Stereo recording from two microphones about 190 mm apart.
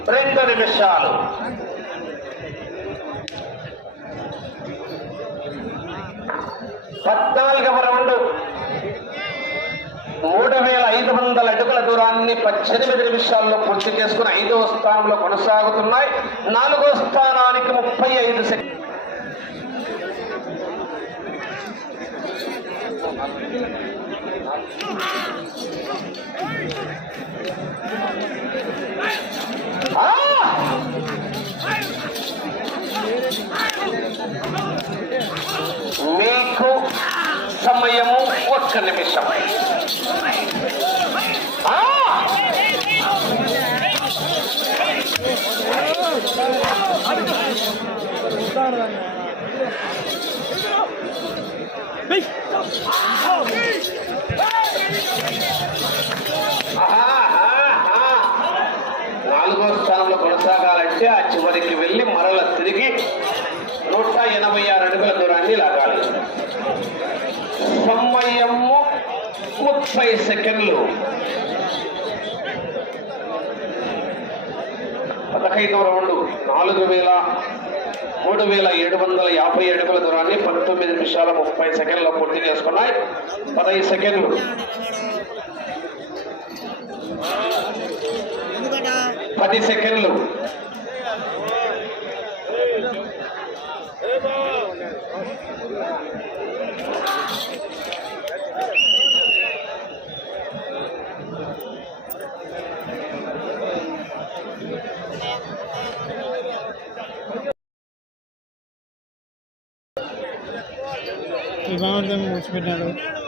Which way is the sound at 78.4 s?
40° left (ahead or behind).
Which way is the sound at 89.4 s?
35° left (ahead or behind).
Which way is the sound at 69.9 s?
40° left (ahead or behind).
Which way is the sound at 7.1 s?
15° right (ahead or behind).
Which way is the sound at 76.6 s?
40° left (ahead or behind).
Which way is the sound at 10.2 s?
15° right (ahead or behind).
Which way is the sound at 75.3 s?
35° left (ahead or behind).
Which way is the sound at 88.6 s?
60° right (ahead or behind).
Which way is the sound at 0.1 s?
20° right (ahead or behind).